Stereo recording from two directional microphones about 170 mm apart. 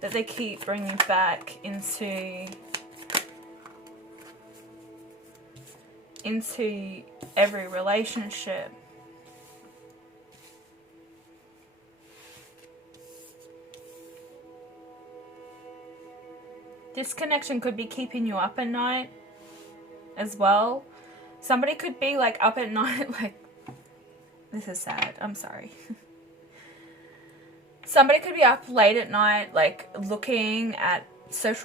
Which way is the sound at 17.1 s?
40° right (ahead or behind).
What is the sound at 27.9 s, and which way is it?
A woman's voice, 35° right (ahead or behind).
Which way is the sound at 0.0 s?
35° right (ahead or behind).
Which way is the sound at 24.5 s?
35° right (ahead or behind).